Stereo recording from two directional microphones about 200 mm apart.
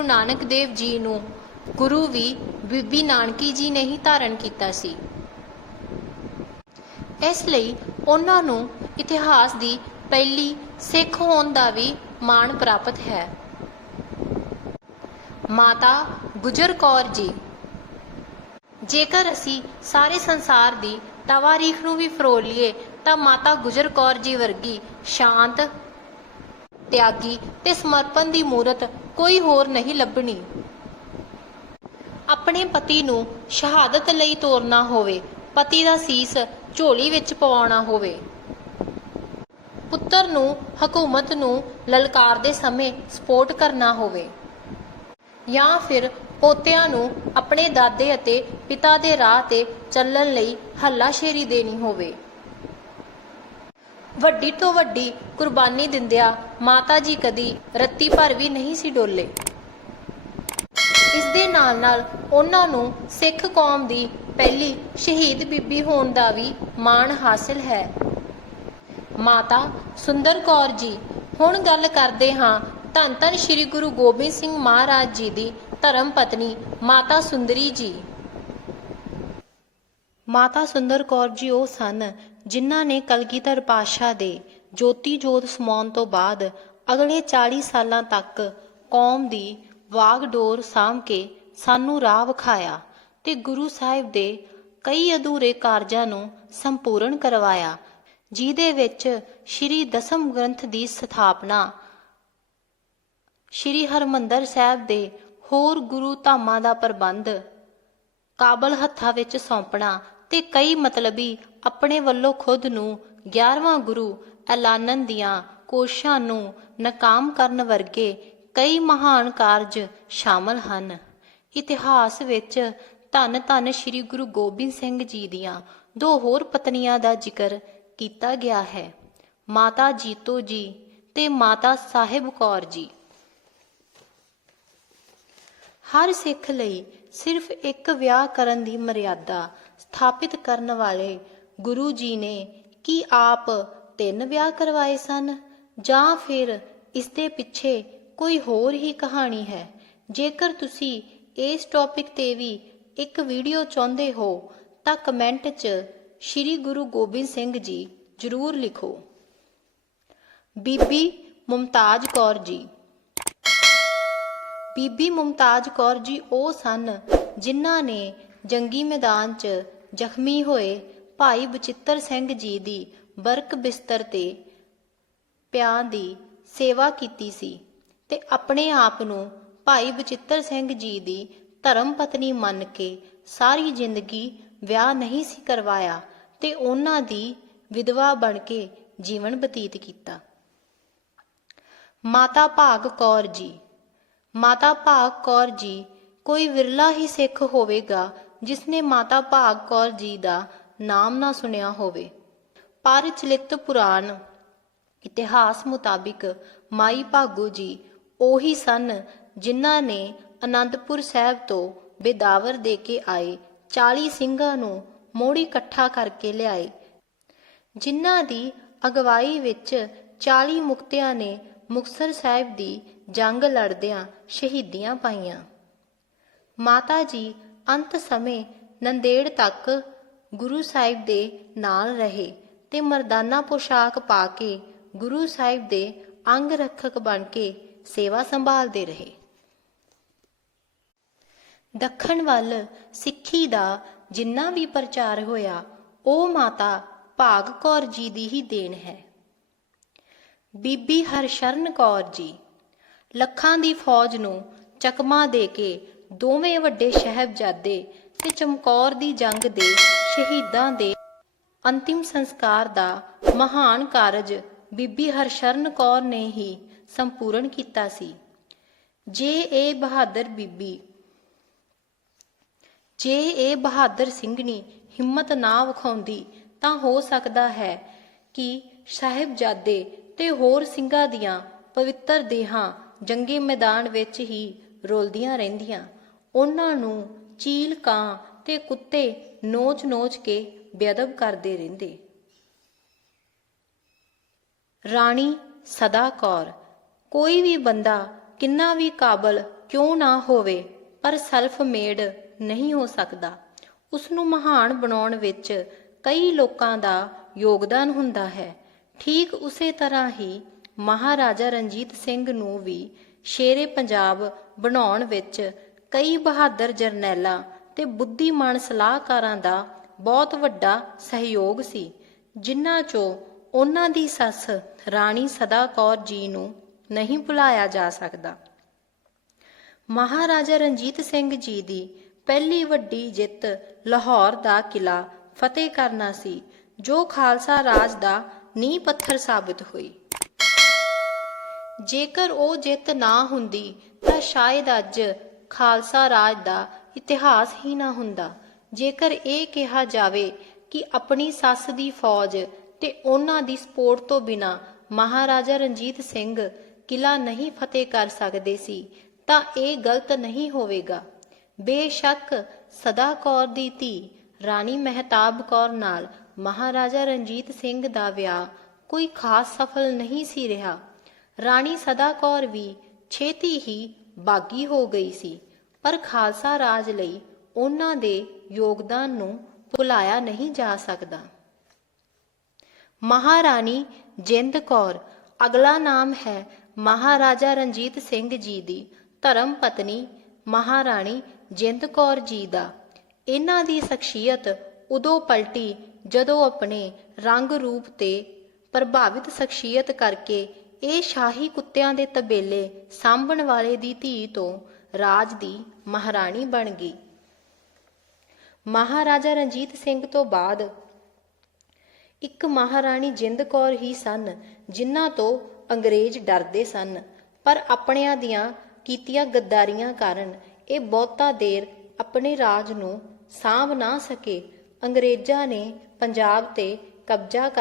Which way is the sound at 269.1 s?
45° left (ahead or behind).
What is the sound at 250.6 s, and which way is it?
A woman's voice, 40° left (ahead or behind).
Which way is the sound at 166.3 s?
35° left (ahead or behind).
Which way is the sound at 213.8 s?
40° left (ahead or behind).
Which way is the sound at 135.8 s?
40° left (ahead or behind).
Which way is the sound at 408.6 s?
45° left (ahead or behind).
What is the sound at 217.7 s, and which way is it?
A woman's voice, 35° left (ahead or behind).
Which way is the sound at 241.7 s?
40° left (ahead or behind).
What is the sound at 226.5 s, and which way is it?
A woman's voice, 40° left (ahead or behind).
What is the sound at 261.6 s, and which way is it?
A woman's voice, 45° left (ahead or behind).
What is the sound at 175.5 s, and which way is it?
A woman's voice, 40° left (ahead or behind).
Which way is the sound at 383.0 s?
45° left (ahead or behind).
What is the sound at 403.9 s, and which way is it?
A woman's voice, 50° left (ahead or behind).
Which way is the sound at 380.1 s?
45° left (ahead or behind).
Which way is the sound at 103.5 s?
35° left (ahead or behind).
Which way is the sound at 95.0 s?
35° left (ahead or behind).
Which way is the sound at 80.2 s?
35° left (ahead or behind).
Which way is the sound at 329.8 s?
50° left (ahead or behind).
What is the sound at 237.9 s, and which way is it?
A woman's voice, 45° left (ahead or behind).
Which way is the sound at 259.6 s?
Centre (ahead or behind).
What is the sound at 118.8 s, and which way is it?
A woman's voice, 40° left (ahead or behind).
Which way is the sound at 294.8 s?
45° left (ahead or behind).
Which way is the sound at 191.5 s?
40° left (ahead or behind).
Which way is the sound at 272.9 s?
40° left (ahead or behind).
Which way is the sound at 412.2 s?
40° left (ahead or behind).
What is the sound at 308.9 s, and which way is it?
A woman's voice, 45° left (ahead or behind).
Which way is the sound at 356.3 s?
40° left (ahead or behind).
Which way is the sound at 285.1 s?
45° left (ahead or behind).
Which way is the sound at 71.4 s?
25° left (ahead or behind).